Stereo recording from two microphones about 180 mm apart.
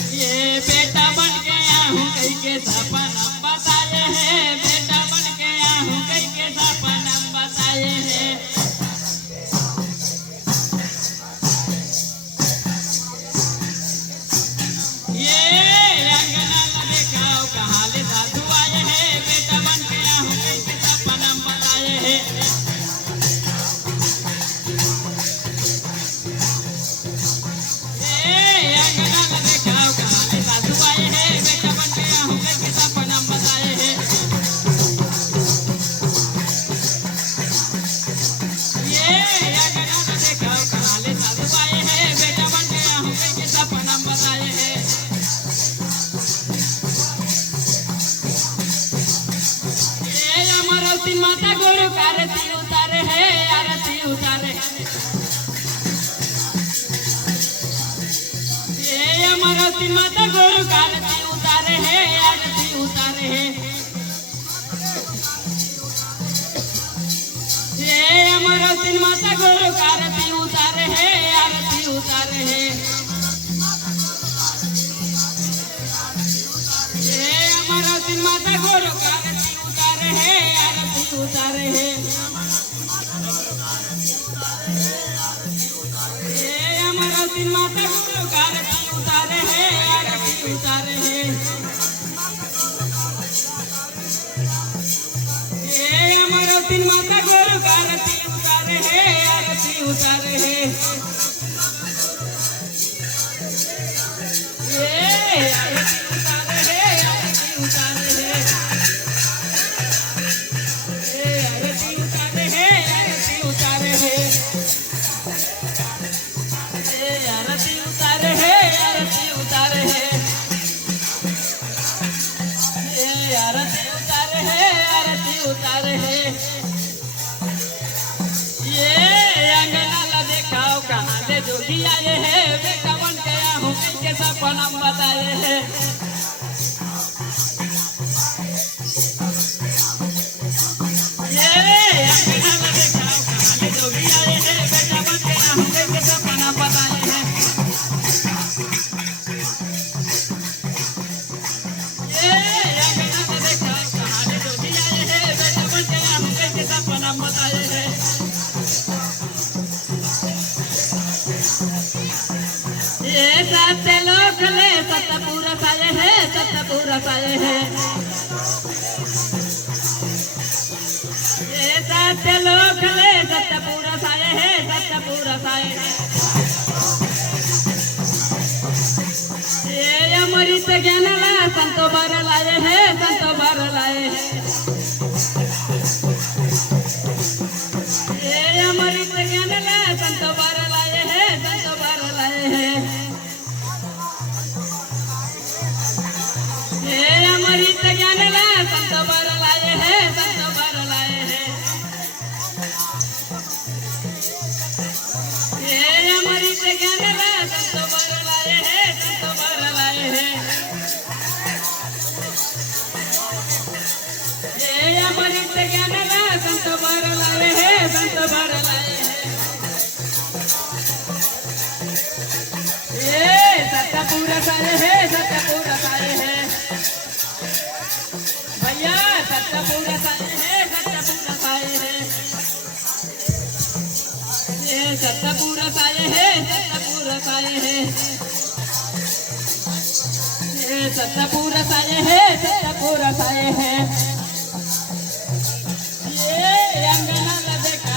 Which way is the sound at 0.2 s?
60° right (ahead or behind).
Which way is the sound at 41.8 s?
60° right (ahead or behind).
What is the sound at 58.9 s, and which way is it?
Music, 60° right (ahead or behind).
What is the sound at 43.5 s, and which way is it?
Music, 60° right (ahead or behind).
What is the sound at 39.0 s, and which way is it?
Music, 60° right (ahead or behind).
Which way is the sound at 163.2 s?
50° right (ahead or behind).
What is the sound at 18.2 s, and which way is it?
Music, 60° right (ahead or behind).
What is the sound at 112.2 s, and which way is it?
Music, 50° right (ahead or behind).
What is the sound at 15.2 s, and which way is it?
Music, 65° right (ahead or behind).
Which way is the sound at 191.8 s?
60° right (ahead or behind).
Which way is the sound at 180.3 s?
50° right (ahead or behind).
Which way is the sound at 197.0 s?
60° right (ahead or behind).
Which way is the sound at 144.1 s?
55° right (ahead or behind).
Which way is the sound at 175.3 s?
50° right (ahead or behind).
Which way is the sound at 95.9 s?
60° right (ahead or behind).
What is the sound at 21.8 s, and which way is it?
Music, 60° right (ahead or behind).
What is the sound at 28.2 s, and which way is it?
Music, 65° right (ahead or behind).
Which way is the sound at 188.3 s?
55° right (ahead or behind).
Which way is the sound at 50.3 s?
55° right (ahead or behind).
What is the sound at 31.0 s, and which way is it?
Music, 60° right (ahead or behind).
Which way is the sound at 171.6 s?
50° right (ahead or behind).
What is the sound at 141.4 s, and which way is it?
Music, 50° right (ahead or behind).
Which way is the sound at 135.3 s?
50° right (ahead or behind).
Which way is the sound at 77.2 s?
55° right (ahead or behind).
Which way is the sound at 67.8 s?
55° right (ahead or behind).